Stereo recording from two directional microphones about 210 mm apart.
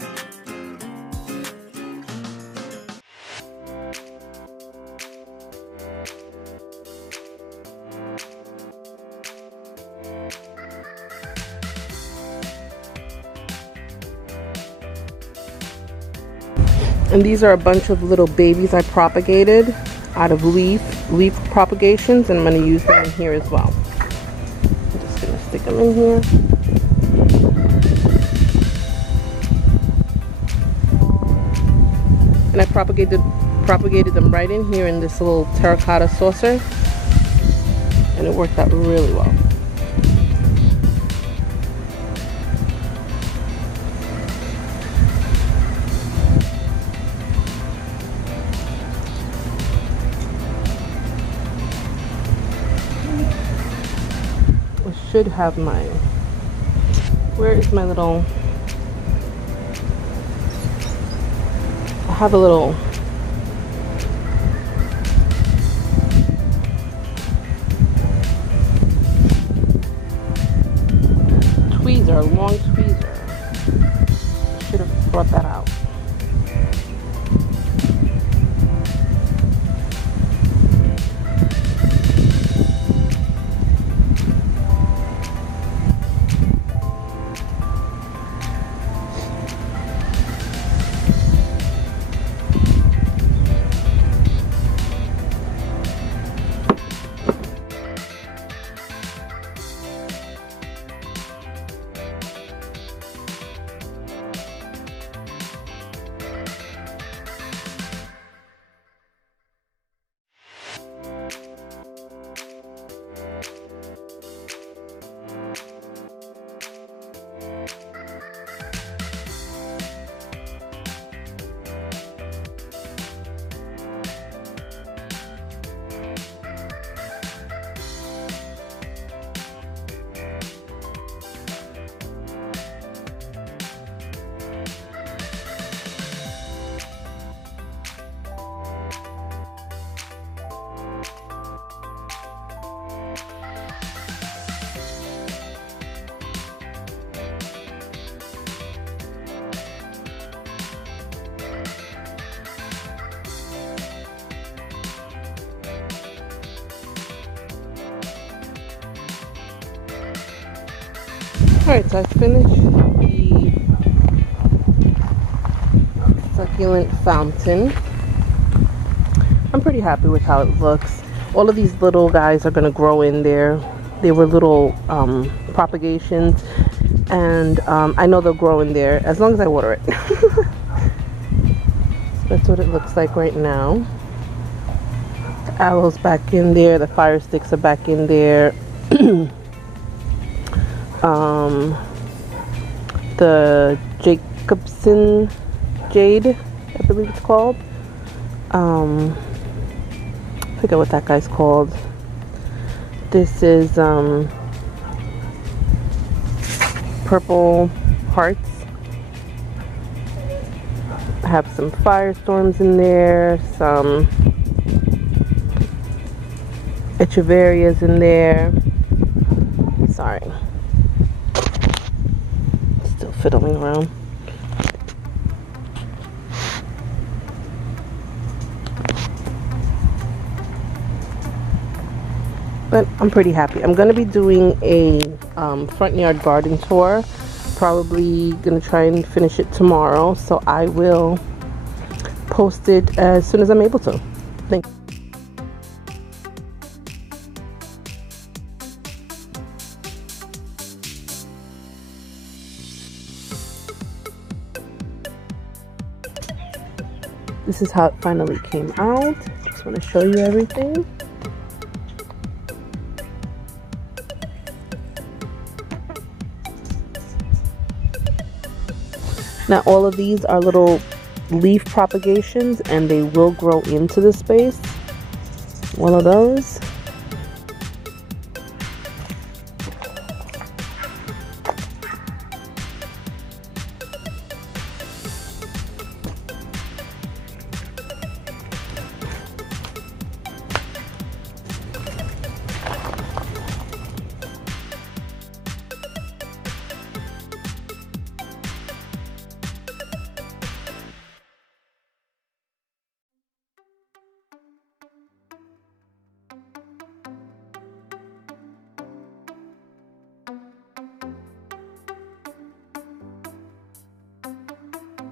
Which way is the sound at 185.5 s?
15° right (ahead or behind).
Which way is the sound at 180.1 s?
10° right (ahead or behind).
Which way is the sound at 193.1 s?
15° right (ahead or behind).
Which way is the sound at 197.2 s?
Centre (ahead or behind).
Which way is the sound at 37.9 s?
Centre (ahead or behind).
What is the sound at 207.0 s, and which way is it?
Speech, centre (ahead or behind).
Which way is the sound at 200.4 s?
20° right (ahead or behind).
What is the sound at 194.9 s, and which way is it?
Speech, 10° left (ahead or behind).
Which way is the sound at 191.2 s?
15° right (ahead or behind).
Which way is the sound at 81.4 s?
Centre (ahead or behind).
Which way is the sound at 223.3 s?
30° left (ahead or behind).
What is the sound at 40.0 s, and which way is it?
Music, centre (ahead or behind).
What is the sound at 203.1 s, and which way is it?
A woman's voice, 20° right (ahead or behind).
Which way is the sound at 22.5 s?
15° left (ahead or behind).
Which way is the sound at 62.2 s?
Centre (ahead or behind).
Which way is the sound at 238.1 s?
15° left (ahead or behind).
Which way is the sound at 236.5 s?
Centre (ahead or behind).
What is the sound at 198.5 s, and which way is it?
Speech, 15° right (ahead or behind).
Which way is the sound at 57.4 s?
5° right (ahead or behind).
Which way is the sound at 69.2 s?
Centre (ahead or behind).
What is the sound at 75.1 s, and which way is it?
Music, centre (ahead or behind).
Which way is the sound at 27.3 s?
Centre (ahead or behind).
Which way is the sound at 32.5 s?
Centre (ahead or behind).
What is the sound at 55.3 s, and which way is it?
Speech, 5° right (ahead or behind).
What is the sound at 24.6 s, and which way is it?
Music, centre (ahead or behind).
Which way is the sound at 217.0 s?
5° right (ahead or behind).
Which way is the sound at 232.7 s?
5° right (ahead or behind).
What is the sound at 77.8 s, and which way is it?
Music, centre (ahead or behind).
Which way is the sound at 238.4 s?
10° right (ahead or behind).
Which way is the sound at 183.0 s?
20° right (ahead or behind).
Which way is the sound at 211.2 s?
Centre (ahead or behind).